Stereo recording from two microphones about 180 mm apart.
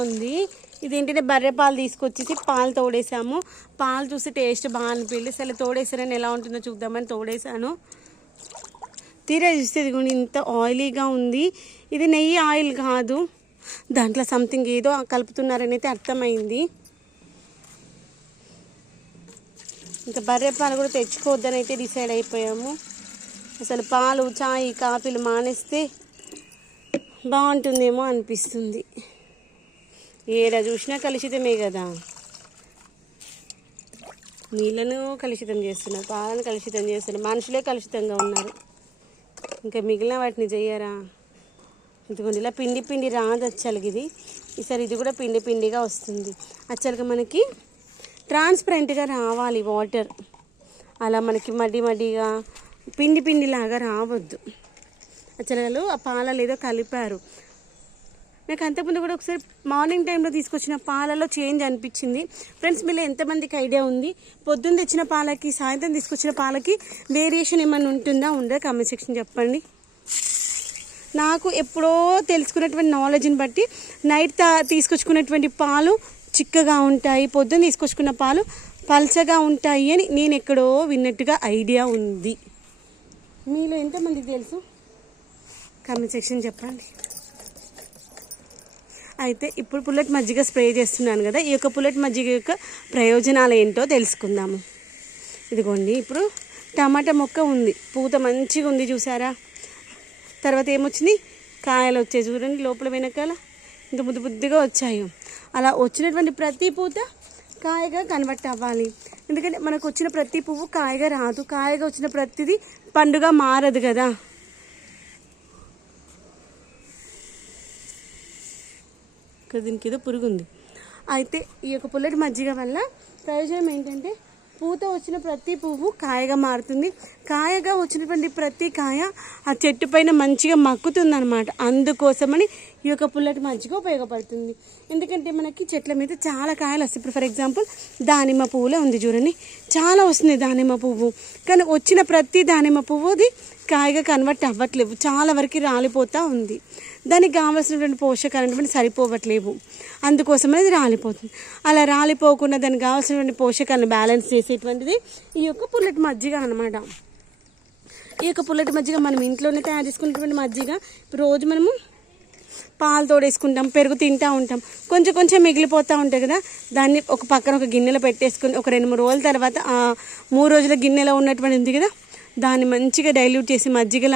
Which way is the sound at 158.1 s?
25° right (ahead or behind).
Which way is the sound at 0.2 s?
5° right (ahead or behind).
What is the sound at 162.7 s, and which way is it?
Speech, 10° right (ahead or behind).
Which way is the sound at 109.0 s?
15° right (ahead or behind).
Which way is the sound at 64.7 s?
20° right (ahead or behind).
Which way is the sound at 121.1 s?
20° right (ahead or behind).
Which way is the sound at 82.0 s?
20° right (ahead or behind).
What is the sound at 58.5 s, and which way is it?
Speech, 5° right (ahead or behind).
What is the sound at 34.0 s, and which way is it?
Trickle, 20° right (ahead or behind).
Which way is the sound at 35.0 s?
15° right (ahead or behind).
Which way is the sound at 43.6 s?
Centre (ahead or behind).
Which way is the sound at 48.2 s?
15° right (ahead or behind).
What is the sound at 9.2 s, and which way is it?
A woman's voice, centre (ahead or behind).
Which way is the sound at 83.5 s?
20° right (ahead or behind).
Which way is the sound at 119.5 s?
35° right (ahead or behind).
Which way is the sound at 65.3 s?
15° right (ahead or behind).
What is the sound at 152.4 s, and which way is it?
Speech, centre (ahead or behind).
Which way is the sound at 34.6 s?
40° right (ahead or behind).